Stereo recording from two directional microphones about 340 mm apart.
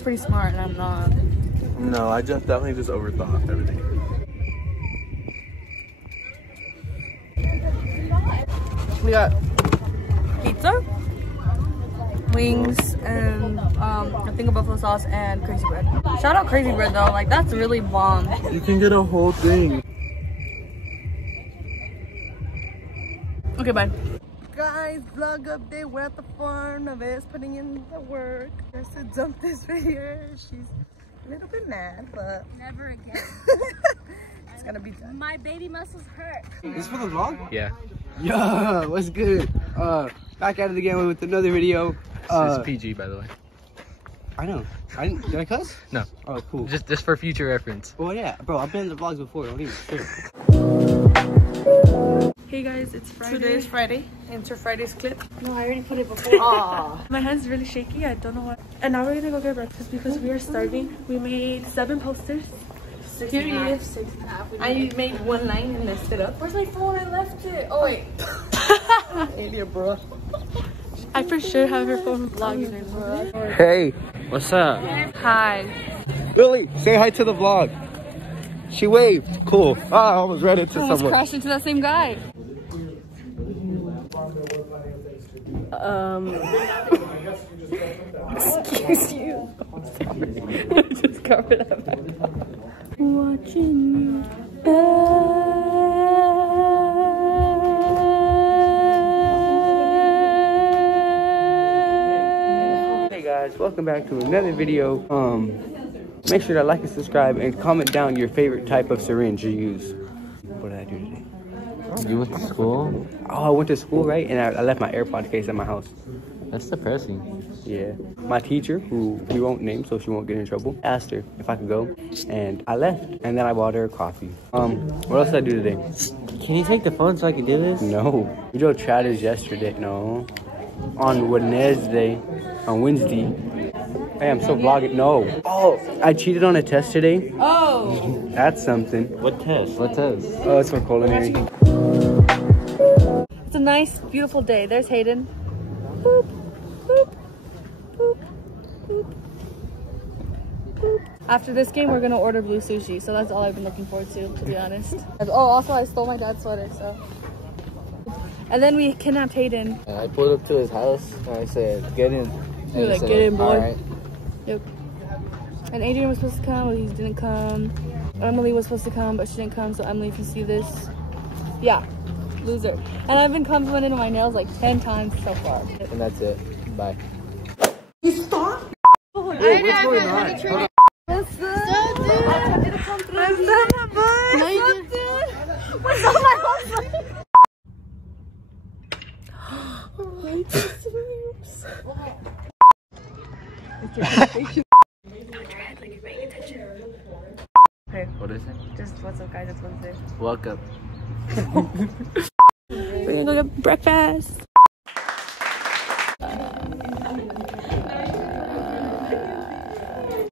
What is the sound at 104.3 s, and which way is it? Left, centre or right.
Speech, centre.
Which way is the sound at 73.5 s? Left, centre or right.
Centre.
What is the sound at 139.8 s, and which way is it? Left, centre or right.
Speech, centre.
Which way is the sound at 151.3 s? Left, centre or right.
Right.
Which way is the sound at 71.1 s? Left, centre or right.
Centre.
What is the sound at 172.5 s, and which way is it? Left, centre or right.
Speech, centre.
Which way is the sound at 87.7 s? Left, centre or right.
Centre.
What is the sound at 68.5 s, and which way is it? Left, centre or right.
Speech, centre.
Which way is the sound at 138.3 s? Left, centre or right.
Centre.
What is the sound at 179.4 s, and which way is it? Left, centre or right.
Speech, right.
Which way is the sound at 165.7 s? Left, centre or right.
Centre.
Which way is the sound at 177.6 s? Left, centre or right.
Centre.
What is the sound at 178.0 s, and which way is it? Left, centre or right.
Music, centre.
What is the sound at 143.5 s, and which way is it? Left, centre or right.
Speech, centre.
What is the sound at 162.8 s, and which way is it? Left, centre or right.
Speech, centre.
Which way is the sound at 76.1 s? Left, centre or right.
Centre.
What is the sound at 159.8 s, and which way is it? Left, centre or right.
Speech, centre.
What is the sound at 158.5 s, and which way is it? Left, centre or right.
Speech, right.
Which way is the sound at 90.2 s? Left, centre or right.
Centre.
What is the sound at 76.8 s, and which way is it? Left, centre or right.
A woman's voice, centre.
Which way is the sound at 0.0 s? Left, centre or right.
Centre.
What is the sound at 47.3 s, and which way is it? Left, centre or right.
A woman's voice, centre.